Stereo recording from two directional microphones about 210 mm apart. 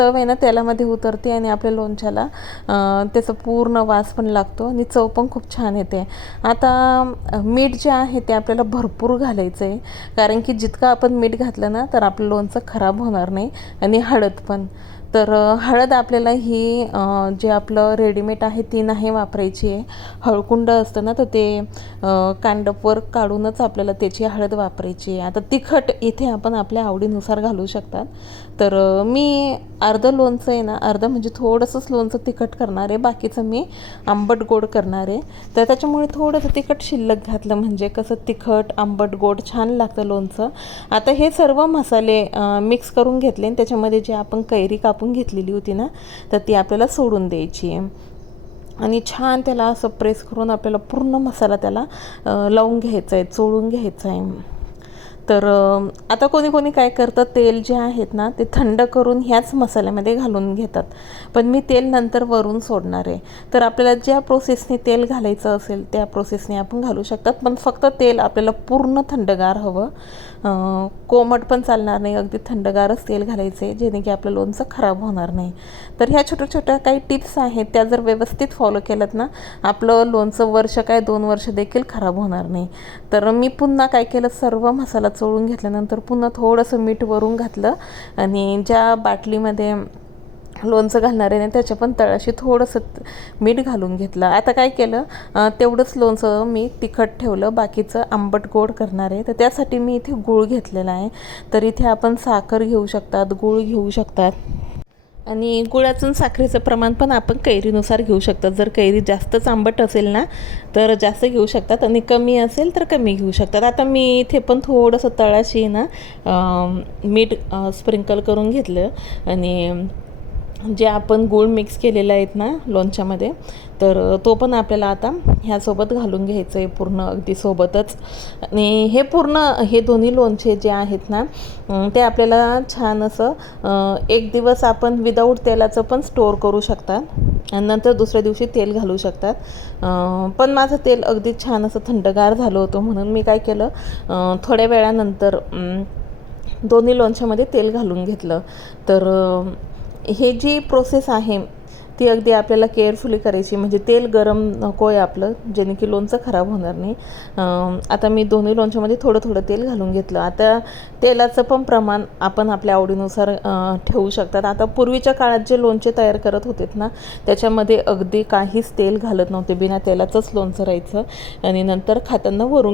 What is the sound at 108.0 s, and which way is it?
A woman's voice, 35° left (ahead or behind).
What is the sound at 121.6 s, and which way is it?
A woman's voice, 30° left (ahead or behind).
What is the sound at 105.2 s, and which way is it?
A woman's voice, 20° left (ahead or behind).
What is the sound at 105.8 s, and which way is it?
A woman's voice, 40° left (ahead or behind).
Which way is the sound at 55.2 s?
30° left (ahead or behind).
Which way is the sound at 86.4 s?
20° left (ahead or behind).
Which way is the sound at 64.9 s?
30° left (ahead or behind).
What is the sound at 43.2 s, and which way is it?
A woman's voice, 30° left (ahead or behind).